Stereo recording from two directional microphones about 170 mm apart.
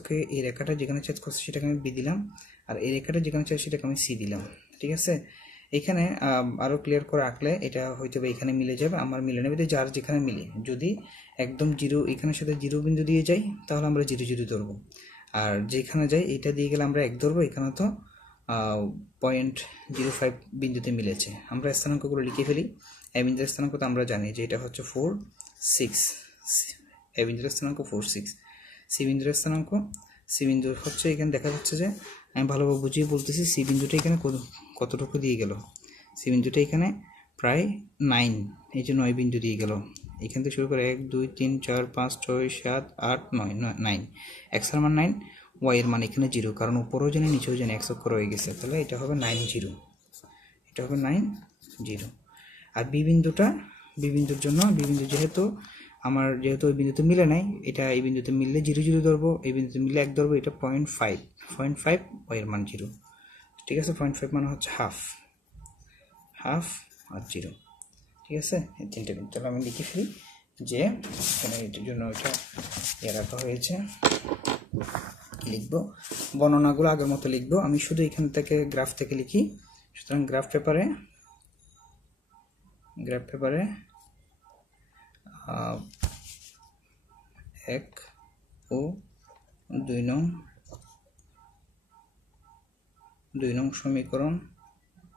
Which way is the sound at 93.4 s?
55° left (ahead or behind).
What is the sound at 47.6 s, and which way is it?
Speech, 45° left (ahead or behind).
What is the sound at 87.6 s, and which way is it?
Speech, 55° left (ahead or behind).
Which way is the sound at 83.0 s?
50° left (ahead or behind).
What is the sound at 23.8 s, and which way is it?
Speech, 55° left (ahead or behind).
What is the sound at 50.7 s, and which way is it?
Speech, 55° left (ahead or behind).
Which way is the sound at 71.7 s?
45° left (ahead or behind).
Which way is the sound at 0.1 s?
50° left (ahead or behind).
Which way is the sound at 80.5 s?
50° left (ahead or behind).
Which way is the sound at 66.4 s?
50° left (ahead or behind).